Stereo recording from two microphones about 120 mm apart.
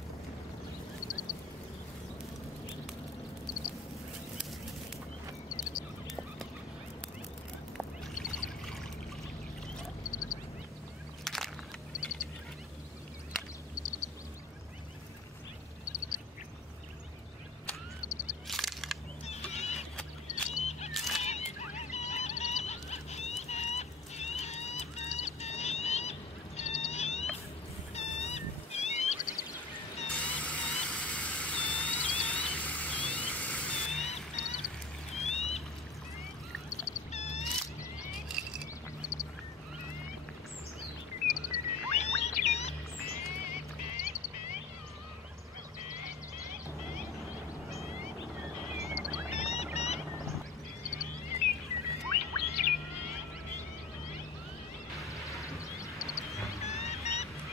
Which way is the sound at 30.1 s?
10° left (ahead or behind).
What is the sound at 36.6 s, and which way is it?
Pour, 80° left.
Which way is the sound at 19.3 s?
65° left (ahead or behind).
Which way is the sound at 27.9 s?
65° left (ahead or behind).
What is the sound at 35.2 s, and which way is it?
Bird, 65° left (ahead or behind).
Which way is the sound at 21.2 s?
65° left (ahead or behind).